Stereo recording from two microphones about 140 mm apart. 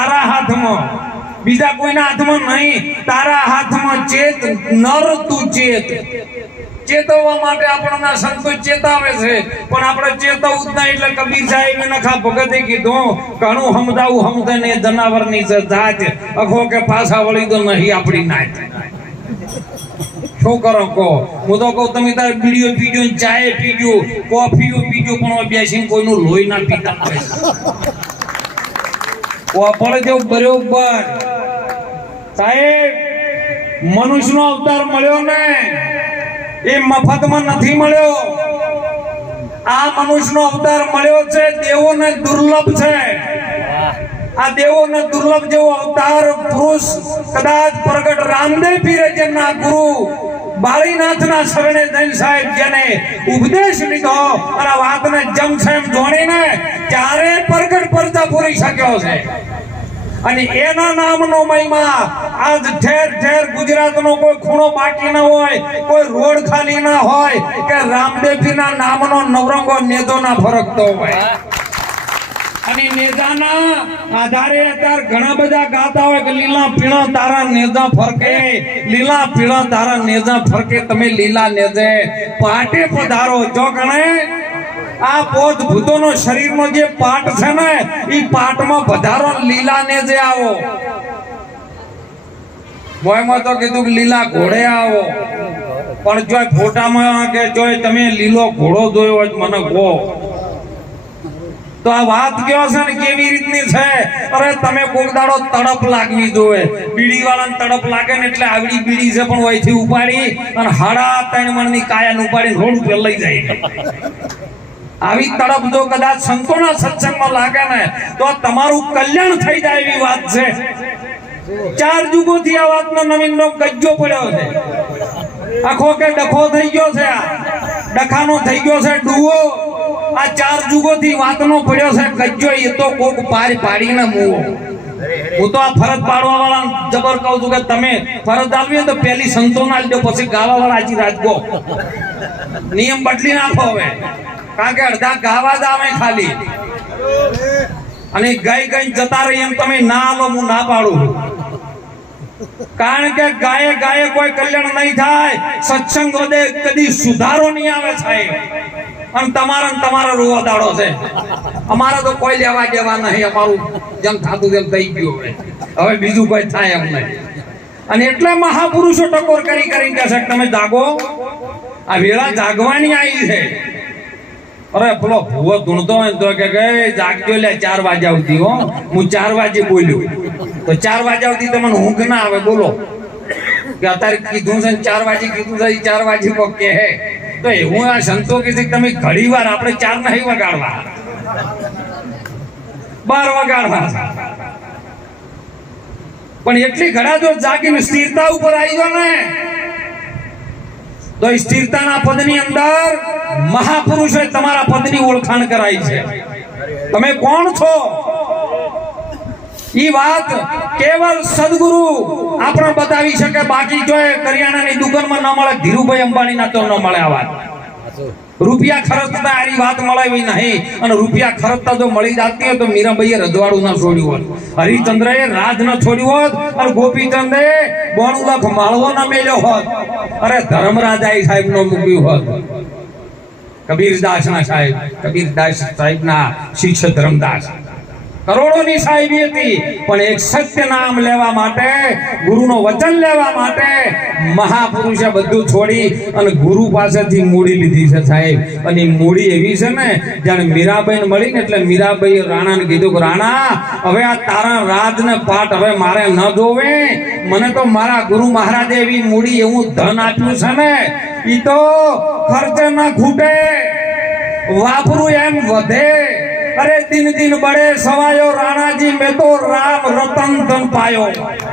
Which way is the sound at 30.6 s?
65° right (ahead or behind).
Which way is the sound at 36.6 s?
5° right (ahead or behind).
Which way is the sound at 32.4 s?
55° right (ahead or behind).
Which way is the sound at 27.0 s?
80° left.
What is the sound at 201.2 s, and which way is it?
A man's voice, 5° right (ahead or behind).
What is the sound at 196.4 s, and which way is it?
A man's voice, 5° right (ahead or behind).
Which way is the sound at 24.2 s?
Centre (ahead or behind).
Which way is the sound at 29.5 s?
5° right (ahead or behind).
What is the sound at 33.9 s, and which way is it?
A man's voice, 55° right (ahead or behind).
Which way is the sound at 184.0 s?
10° right (ahead or behind).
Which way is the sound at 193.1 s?
5° right (ahead or behind).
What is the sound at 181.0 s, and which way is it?
A man's voice, 5° right (ahead or behind).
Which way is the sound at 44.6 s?
5° right (ahead or behind).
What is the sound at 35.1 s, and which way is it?
A man's voice, 30° right (ahead or behind).